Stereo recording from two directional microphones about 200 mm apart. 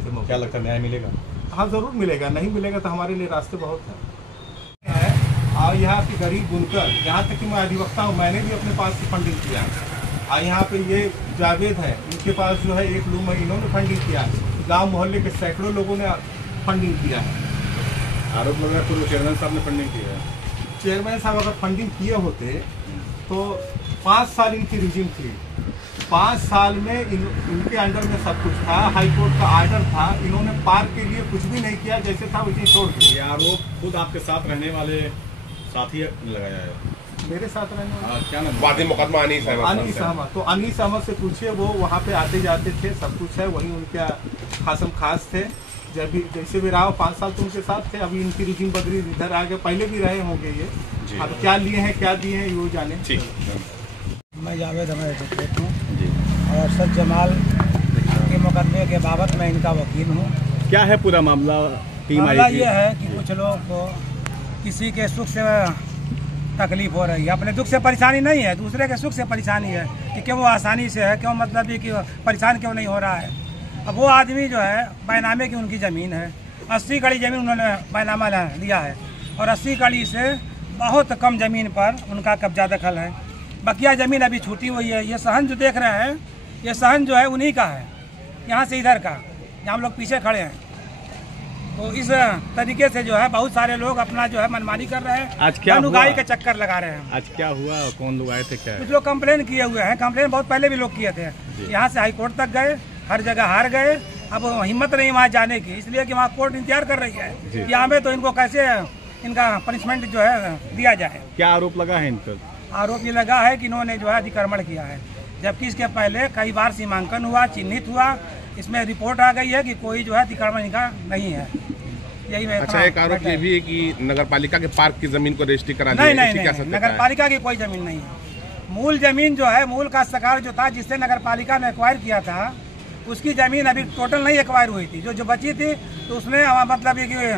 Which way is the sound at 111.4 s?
35° right (ahead or behind).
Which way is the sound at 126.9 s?
5° left (ahead or behind).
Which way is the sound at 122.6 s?
60° left (ahead or behind).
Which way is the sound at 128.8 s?
10° left (ahead or behind).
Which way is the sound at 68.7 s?
Centre (ahead or behind).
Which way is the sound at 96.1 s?
5° left (ahead or behind).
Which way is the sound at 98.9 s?
10° left (ahead or behind).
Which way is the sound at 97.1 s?
40° right (ahead or behind).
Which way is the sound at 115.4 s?
10° left (ahead or behind).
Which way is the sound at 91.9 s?
5° left (ahead or behind).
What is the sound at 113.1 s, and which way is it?
A man's voice, 10° left (ahead or behind).